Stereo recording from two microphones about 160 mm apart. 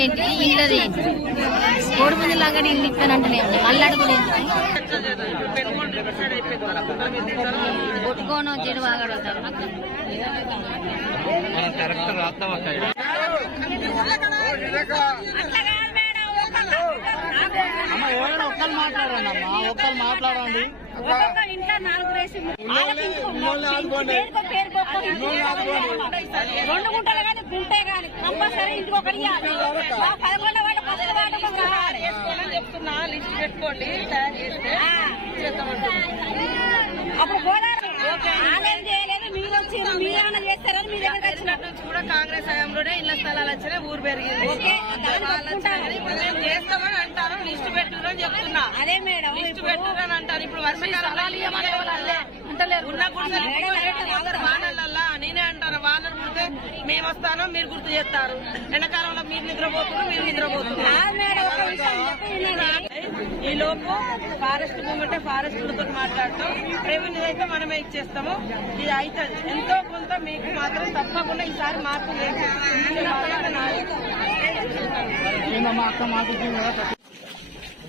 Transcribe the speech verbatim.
కోడిపుంజుల అంగడి ఇల్లు ఇస్తానంటేనే మళ్ళీ అడుగులేదు కొట్టుకోను చెడు బాగా అడుగుతారు ఒక్కరు మాట్లాడండి అమ్మా ఒక్కరు మాట్లాడండి రెండు గుంటలు కానీ గుంటే కానీ కంపల్సరీ ఇంటికి ఒకటి పదకొండు వాళ్ళు చెప్తున్నా లిస్ట్ పెట్టుకోండి అప్పుడు గోదావరి చేయలేదు మీరు వచ్చి మీరేమన్నా చేస్తారని మీ దగ్గర వచ్చినట్టు నుంచి కూడా కాంగ్రెస్ హయాంలోనే ఇళ్ల స్థలాలు వచ్చినాయి ఊరు పెరిగింది చేస్తామని అంటారు లిస్ట్ పెట్టుకుని చెప్తున్నా అదే మేడం లిస్ట్ పెట్టుకుని అంటారు ఇప్పుడు వర్షాకాలం ఉన్న గుడిసెలు వానలల్లా నేనే అంటారు వానలు పుడితే మేము వస్తాను మీరు గుర్తు చేస్తారు ఎండాకాలంలో మీరు నిద్రపోతున్నారు మీరు నిద్రపోతున్నారు ఈ లోపు ఫారెస్ట్ భూమి అంటే ఫారెస్ట్లతో మాట్లాడతాం రెవెన్యూ అయితే మనమే ఇచ్చేస్తాము ఇది అయితే ఎంతో కొంత మీకు మాత్రం తప్పకుండా ఈసారి మార్పు లేదు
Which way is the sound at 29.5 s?
40° left (ahead or behind).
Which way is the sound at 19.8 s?
25° right (ahead or behind).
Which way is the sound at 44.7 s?
50° left (ahead or behind).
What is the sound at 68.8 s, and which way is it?
Speech, centre (ahead or behind).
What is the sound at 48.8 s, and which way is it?
A woman's voice, 50° left (ahead or behind).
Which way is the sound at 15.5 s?
55° left (ahead or behind).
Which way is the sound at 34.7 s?
50° left (ahead or behind).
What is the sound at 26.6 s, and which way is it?
Speech, 45° left (ahead or behind).